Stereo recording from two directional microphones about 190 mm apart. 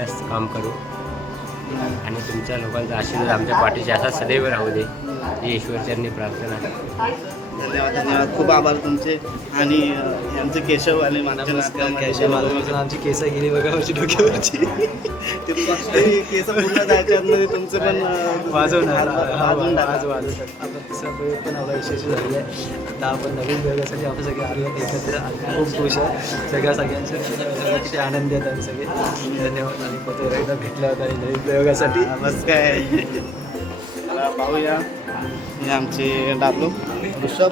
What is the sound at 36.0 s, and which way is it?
Speech, 10° right (ahead or behind).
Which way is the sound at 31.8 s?
15° left (ahead or behind).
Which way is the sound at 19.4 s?
25° left (ahead or behind).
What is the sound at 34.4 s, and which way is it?
Speech, 10° left (ahead or behind).